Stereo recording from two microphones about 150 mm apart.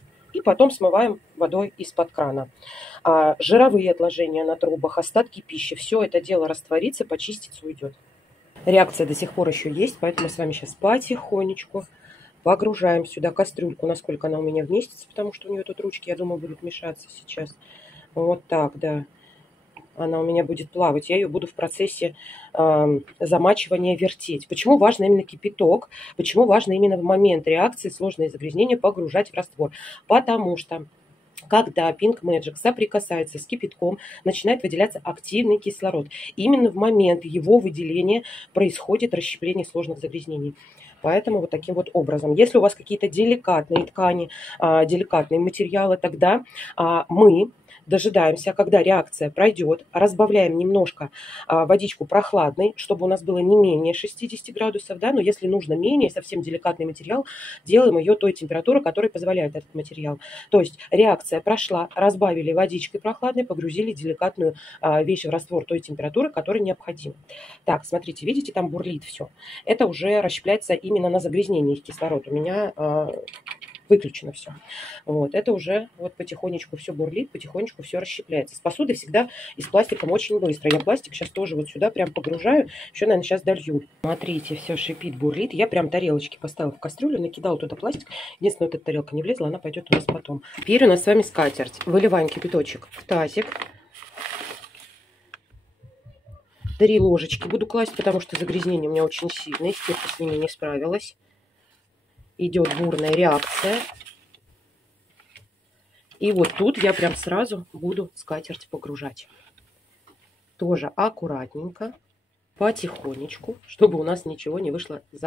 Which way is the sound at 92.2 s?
Centre (ahead or behind).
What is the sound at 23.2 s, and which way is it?
Speech, 10° left (ahead or behind).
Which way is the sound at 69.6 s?
Centre (ahead or behind).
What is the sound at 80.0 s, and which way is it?
Speech, 5° left (ahead or behind).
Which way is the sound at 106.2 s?
Centre (ahead or behind).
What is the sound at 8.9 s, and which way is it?
Speech, 15° left (ahead or behind).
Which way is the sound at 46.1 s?
10° left (ahead or behind).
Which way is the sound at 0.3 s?
10° left (ahead or behind).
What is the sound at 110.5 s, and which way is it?
Speech, centre (ahead or behind).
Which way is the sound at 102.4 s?
Centre (ahead or behind).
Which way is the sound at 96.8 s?
Centre (ahead or behind).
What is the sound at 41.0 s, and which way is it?
Speech, 20° left (ahead or behind).